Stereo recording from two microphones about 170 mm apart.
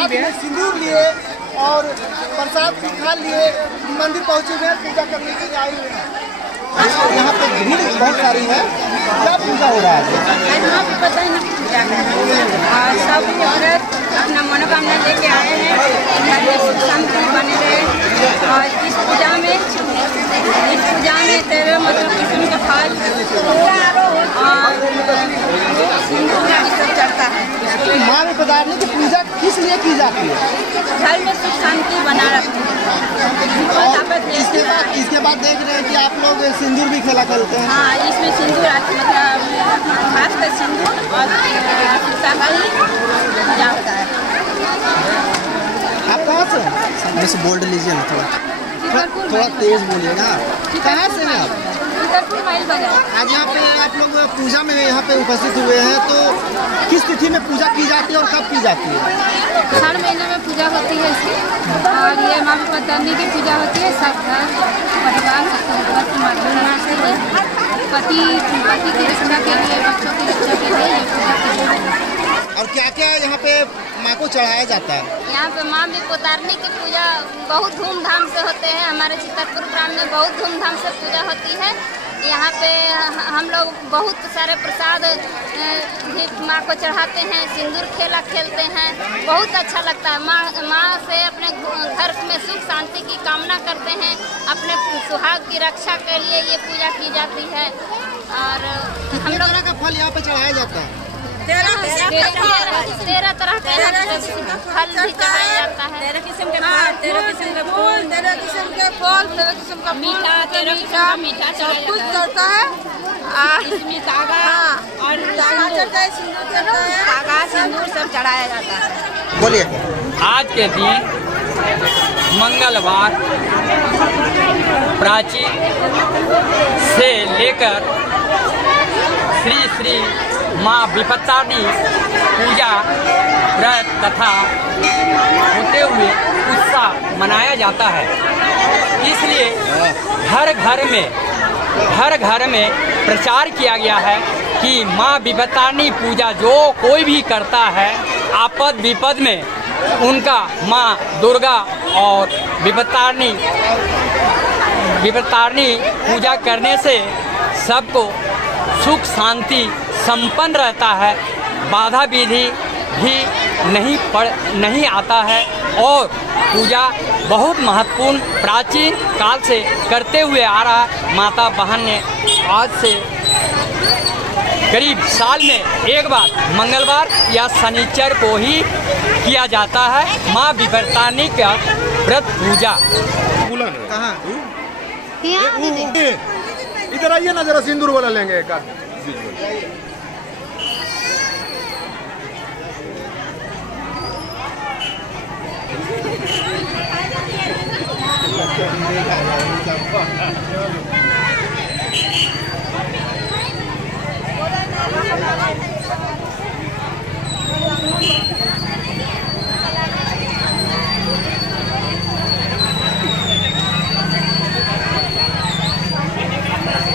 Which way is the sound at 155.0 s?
5° right (ahead or behind).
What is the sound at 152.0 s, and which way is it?
Speech, 5° right (ahead or behind).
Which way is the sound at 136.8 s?
15° right (ahead or behind).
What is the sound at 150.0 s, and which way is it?
A man's voice, 5° right (ahead or behind).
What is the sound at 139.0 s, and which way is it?
A man's voice, 5° right (ahead or behind).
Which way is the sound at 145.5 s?
5° right (ahead or behind).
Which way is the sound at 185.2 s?
40° right (ahead or behind).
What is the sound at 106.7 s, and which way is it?
Speech, 65° right (ahead or behind).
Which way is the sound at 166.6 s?
5° right (ahead or behind).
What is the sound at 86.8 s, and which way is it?
Speech, 15° right (ahead or behind).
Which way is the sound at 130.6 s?
10° right (ahead or behind).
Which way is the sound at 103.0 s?
10° right (ahead or behind).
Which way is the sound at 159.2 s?
5° right (ahead or behind).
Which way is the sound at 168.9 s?
5° right (ahead or behind).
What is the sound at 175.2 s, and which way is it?
Speech, 5° right (ahead or behind).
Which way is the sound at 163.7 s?
5° right (ahead or behind).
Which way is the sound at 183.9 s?
5° left (ahead or behind).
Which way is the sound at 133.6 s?
10° right (ahead or behind).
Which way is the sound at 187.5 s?
25° right (ahead or behind).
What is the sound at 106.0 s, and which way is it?
A woman's voice, 55° right (ahead or behind).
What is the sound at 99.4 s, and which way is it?
Speech, 40° left (ahead or behind).